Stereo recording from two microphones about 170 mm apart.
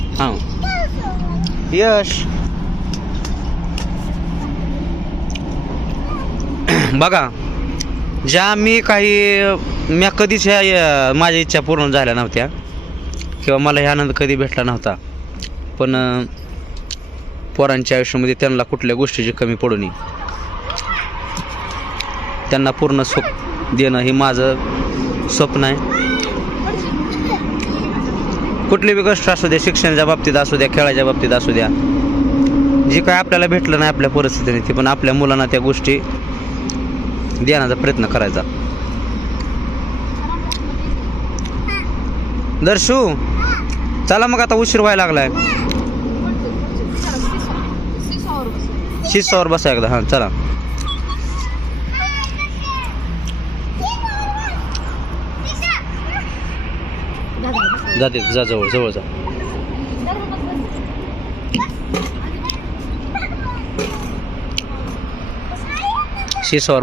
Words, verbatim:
हां यश बघा, ज्या मी काही मी कधीच ह्या माझ्या इच्छा पूर्ण झाल्या नव्हत्या किंवा मला ह्या आनंद कधी भेटला नव्हता, पण पोरांच्या आयुष्यामध्ये त्यांना कुठल्या गोष्टीची कमी पडू नये, त्यांना पूर्ण सुख देणं हे माझं स्वप्न आहे. कुठली बी गोष्ट असू द्या, शिक्षणाच्या बाबतीत असू द्या, खेळाच्या बाबतीत असू द्या, जे काय आपल्याला भेटलं नाही आपल्या परिस्थितीने ते पण आपल्या मुलांना त्या गोष्टी देण्याचा प्रयत्न करायचा. दर्शू चला मग, आता उशीर व्हायला लागलाय. शिस्सावर बसा एकदा. हां चला. जाते जा जवळ जवळ जा. शिस्सावर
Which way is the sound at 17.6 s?
5° left (ahead or behind).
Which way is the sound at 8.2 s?
Centre (ahead or behind).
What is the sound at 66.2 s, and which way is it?
Fowl, 5° left (ahead or behind).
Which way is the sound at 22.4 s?
5° left (ahead or behind).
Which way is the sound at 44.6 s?
15° left (ahead or behind).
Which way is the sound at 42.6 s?
15° left (ahead or behind).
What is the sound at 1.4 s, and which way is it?
Vehicle, 25° left (ahead or behind).